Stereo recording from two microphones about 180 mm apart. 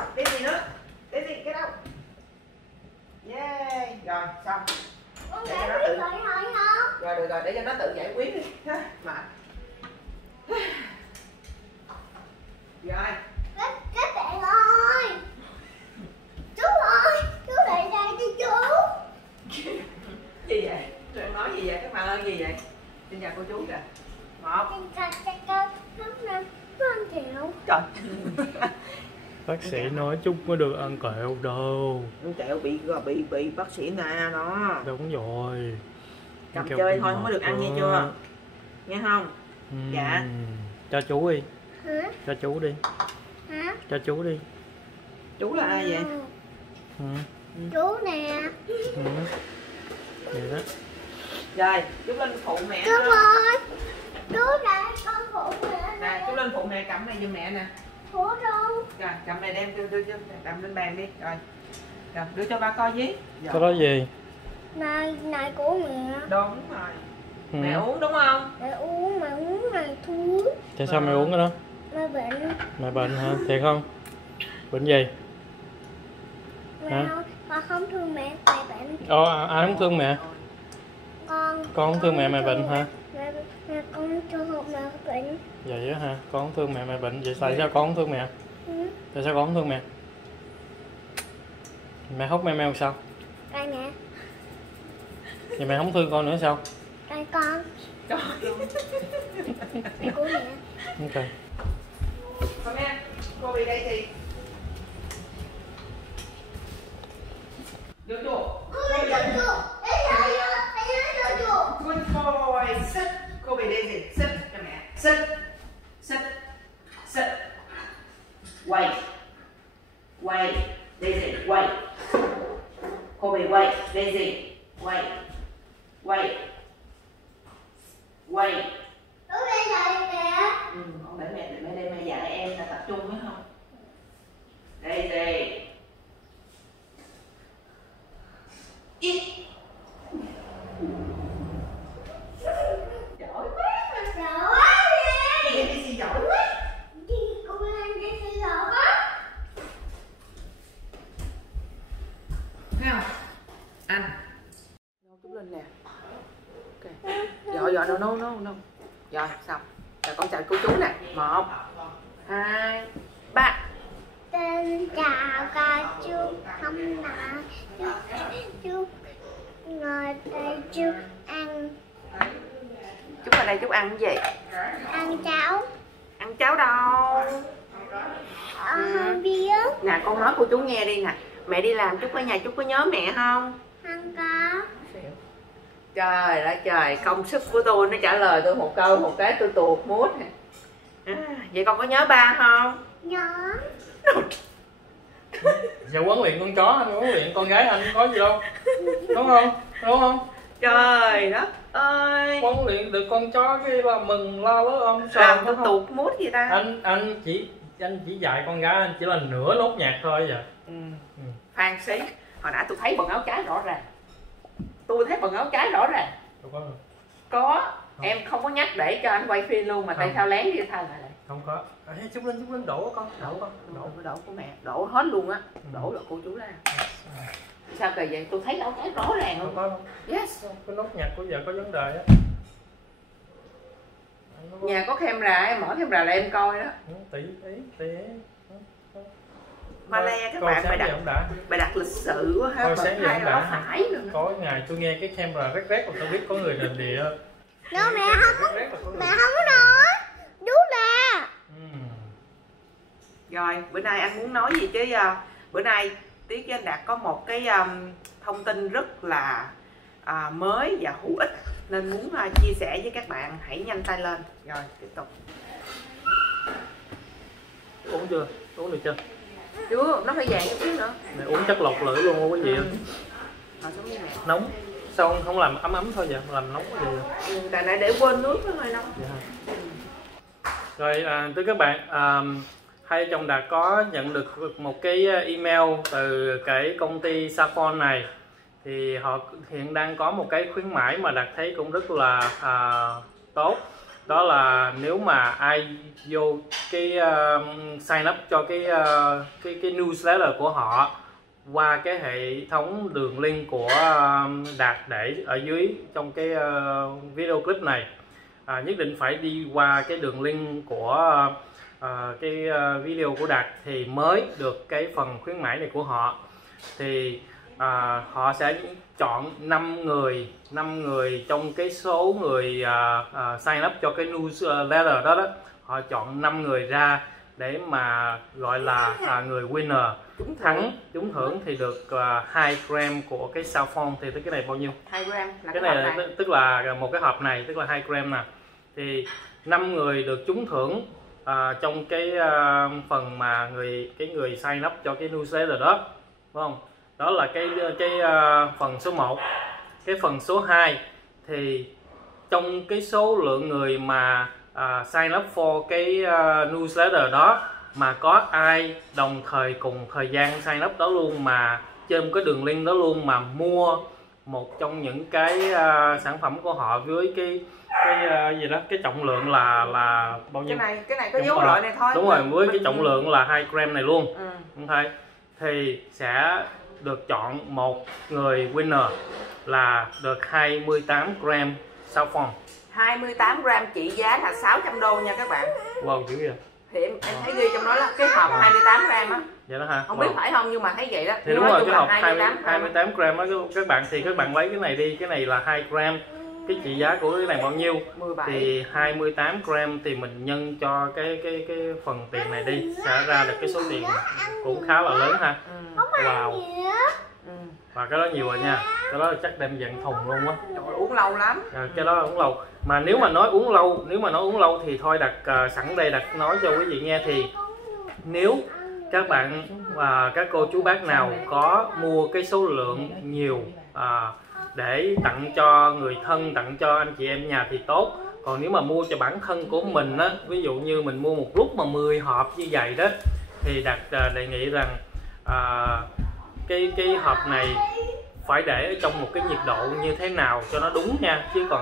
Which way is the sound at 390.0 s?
10° left (ahead or behind).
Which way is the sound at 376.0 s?
5° right (ahead or behind).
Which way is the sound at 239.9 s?
5° left (ahead or behind).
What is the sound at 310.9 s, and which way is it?
Speech, 5° right (ahead or behind).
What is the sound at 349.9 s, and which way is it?
Speech, 5° right (ahead or behind).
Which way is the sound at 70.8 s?
5° left (ahead or behind).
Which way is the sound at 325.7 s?
5° right (ahead or behind).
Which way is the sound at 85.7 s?
Centre (ahead or behind).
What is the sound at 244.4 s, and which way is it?
Speech, 15° right (ahead or behind).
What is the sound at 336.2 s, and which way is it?
Speech, 5° right (ahead or behind).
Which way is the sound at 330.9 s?
10° right (ahead or behind).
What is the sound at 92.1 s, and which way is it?
Speech, centre (ahead or behind).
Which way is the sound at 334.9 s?
15° left (ahead or behind).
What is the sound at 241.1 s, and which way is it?
Speech, 15° right (ahead or behind).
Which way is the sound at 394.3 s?
5° right (ahead or behind).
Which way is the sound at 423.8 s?
5° right (ahead or behind).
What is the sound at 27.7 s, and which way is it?
Speech, 15° right (ahead or behind).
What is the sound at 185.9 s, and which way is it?
Speech, 5° left (ahead or behind).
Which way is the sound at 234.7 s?
5° left (ahead or behind).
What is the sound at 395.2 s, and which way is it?
Speech, 5° right (ahead or behind).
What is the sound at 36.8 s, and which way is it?
Speech, 15° right (ahead or behind).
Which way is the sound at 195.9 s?
20° right (ahead or behind).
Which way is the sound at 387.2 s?
15° left (ahead or behind).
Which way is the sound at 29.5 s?
5° left (ahead or behind).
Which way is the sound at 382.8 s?
15° left (ahead or behind).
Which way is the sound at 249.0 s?
15° left (ahead or behind).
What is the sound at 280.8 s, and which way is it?
Speech, 5° right (ahead or behind).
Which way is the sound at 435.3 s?
5° right (ahead or behind).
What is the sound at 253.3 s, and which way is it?
A woman's voice, 10° left (ahead or behind).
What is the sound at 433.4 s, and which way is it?
Speech, 5° right (ahead or behind).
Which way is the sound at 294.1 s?
5° right (ahead or behind).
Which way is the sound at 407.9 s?
5° right (ahead or behind).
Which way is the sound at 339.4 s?
5° right (ahead or behind).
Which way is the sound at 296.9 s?
5° right (ahead or behind).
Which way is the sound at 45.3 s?
30° right (ahead or behind).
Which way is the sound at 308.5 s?
5° right (ahead or behind).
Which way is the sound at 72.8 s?
Centre (ahead or behind).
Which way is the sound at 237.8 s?
15° right (ahead or behind).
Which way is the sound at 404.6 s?
5° right (ahead or behind).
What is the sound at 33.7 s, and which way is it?
Speech, 10° right (ahead or behind).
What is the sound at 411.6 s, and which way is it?
Speech, 5° right (ahead or behind).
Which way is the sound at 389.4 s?
5° right (ahead or behind).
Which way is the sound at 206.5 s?
15° right (ahead or behind).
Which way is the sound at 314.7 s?
5° right (ahead or behind).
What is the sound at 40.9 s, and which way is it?
A child's voice, 5° left (ahead or behind).